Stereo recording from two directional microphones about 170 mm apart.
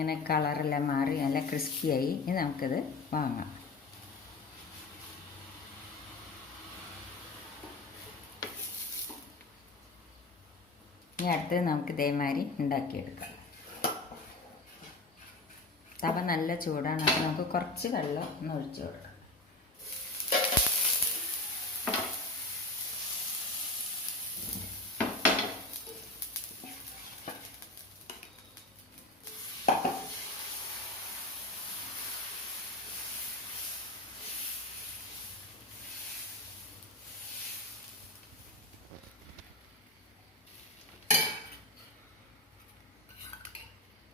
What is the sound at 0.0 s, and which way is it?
A woman's voice, 65° left (ahead or behind).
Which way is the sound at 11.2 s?
55° left (ahead or behind).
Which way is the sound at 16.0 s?
55° left (ahead or behind).